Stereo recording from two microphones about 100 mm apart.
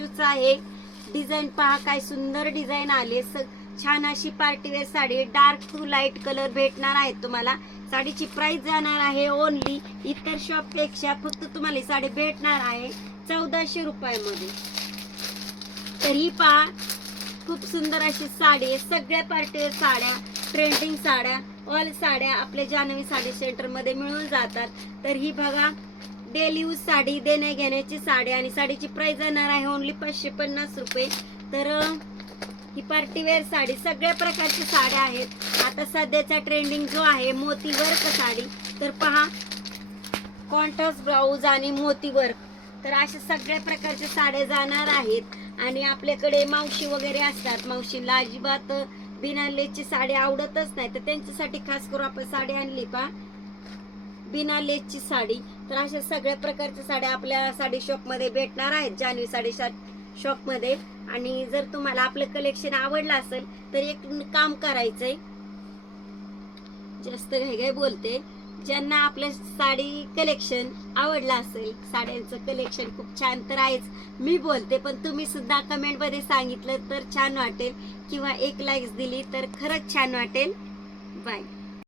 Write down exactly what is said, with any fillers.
आहे डिझाईन पहा, काय सुंदर डिझाईन आले. छान अशी party wear sari, dark to light colour भेटणार आहेत तुम्हाला. साडीची प्राइस जाणार आहे ओनली इतर शॉप पेक्षा फक्त तुम्हाला ही साडी भेटणार आहे चौदाशे रुपयामध्ये. तर ही पहा खूप सुंदर अशी साडी आहे. सगळ्या पार्टीवेअर साड्या, ट्रेंडिंग साड्या, ऑल साड्या आपल्या जान्हवी साडी सेंटर मध्ये मिळून जातात. तर ही बघा डेली यूज साडी, देण्या घेण्याची साडी आणि साडीची प्राइस जाणार आहे ओनली पाचशे पन्नास रुपये. तर ही पार्टीवेअर साडी, सगळ्या प्रकारची साड्या आहेत. आता सध्याचा ट्रेंडिंग जो आहे मोती वर्क साडी, तर पहा कॉन्ट्रास्ट ब्लाऊज आणि मोती वर्क, तर अशा सगळ्या प्रकारच्या साड्या जाणार आहेत. आणि आपल्याकडे मावशी वगैरे असतात, मावशीला अजिबात बिना साडी आवडतच नाही, तर त्यांच्यासाठी खास करून आपण साडी आणली पहा बिना लेसची साडी. तर अशा सगळ्या प्रकारच्या साड्या आपल्या साडी शॉप मध्ये भेटणार आहेत जान्हवी साडी शॉप मध्ये. आणि जर तुम्हाला आपलं कलेक्शन आवडलं असेल तर एक काम करायचंय, जास्त घाई घाई बोलते, ज्यांना आपलं साडी कलेक्शन आवडलं असेल, साड्यांचं कलेक्शन खूप छान तर आहेच मी बोलते, पण तुम्ही सुद्धा कमेंट मध्ये सांगितलं तर छान वाटेल, किंवा एक लाईक्स दिली तर खरंच छान वाटेल. बाय.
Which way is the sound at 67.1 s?
55° left (ahead or behind).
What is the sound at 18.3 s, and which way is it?
Speech, 60° left (ahead or behind).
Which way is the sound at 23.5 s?
60° left (ahead or behind).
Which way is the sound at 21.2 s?
75° left (ahead or behind).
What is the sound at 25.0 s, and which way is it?
A woman's voice, 85° left.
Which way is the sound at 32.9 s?
85° left.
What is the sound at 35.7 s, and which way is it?
A woman's voice, 55° left (ahead or behind).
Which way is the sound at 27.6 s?
60° left (ahead or behind).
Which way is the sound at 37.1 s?
75° left (ahead or behind).